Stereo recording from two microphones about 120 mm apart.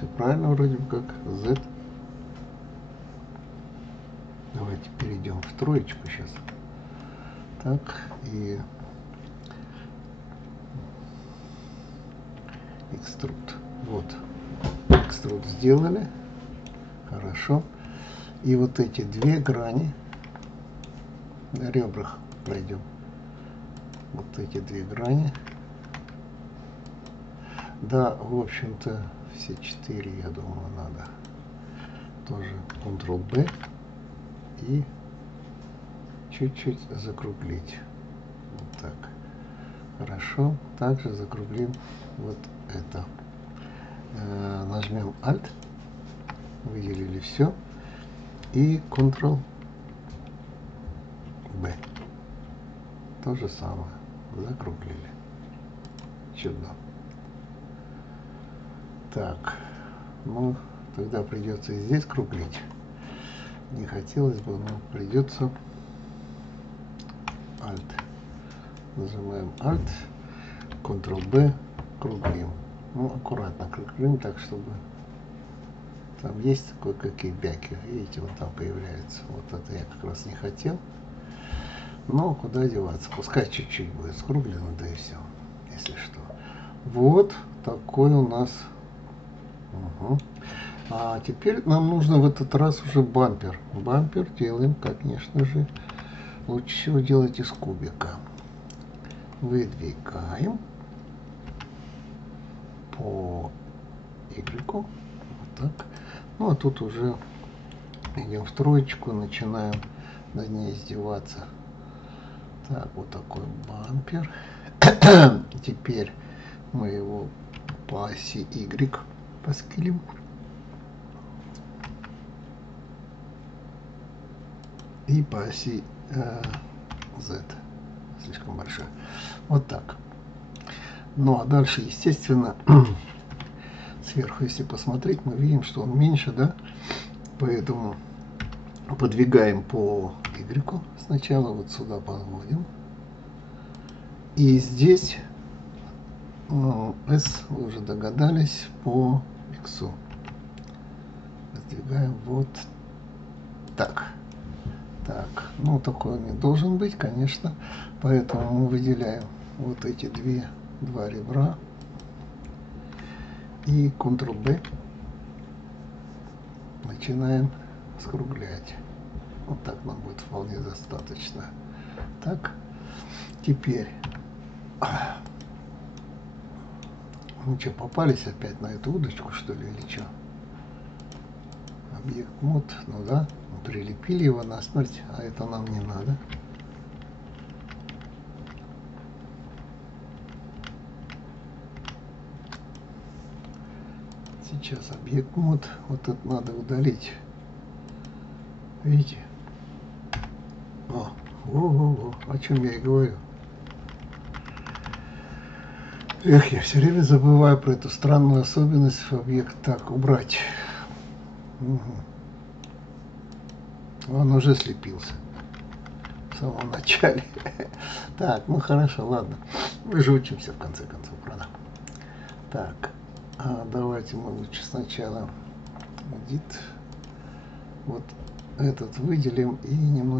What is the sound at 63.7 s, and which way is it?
Speech, 10° right (ahead or behind).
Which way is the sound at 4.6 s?
15° right (ahead or behind).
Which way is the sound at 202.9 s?
25° right (ahead or behind).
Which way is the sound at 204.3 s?
Centre (ahead or behind).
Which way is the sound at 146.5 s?
5° right (ahead or behind).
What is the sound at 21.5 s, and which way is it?
Speech, 10° right (ahead or behind).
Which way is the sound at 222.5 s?
10° right (ahead or behind).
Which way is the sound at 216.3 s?
10° right (ahead or behind).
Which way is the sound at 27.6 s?
10° right (ahead or behind).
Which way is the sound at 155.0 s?
10° right (ahead or behind).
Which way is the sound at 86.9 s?
10° right (ahead or behind).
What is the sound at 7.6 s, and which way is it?
Speech, 10° right (ahead or behind).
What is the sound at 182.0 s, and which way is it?
Speech, 10° right (ahead or behind).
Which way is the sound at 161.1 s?
10° right (ahead or behind).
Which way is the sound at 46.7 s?
10° right (ahead or behind).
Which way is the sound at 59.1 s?
10° right (ahead or behind).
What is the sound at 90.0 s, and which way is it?
Speech, 10° right (ahead or behind).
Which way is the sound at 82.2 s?
10° right (ahead or behind).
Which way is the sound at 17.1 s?
10° right (ahead or behind).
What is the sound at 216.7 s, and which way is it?
Speech, 10° right (ahead or behind).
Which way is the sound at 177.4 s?
10° right (ahead or behind).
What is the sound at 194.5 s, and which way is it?
Speech, 10° right (ahead or behind).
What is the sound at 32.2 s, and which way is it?
Speech, 10° right (ahead or behind).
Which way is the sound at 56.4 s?
15° right (ahead or behind).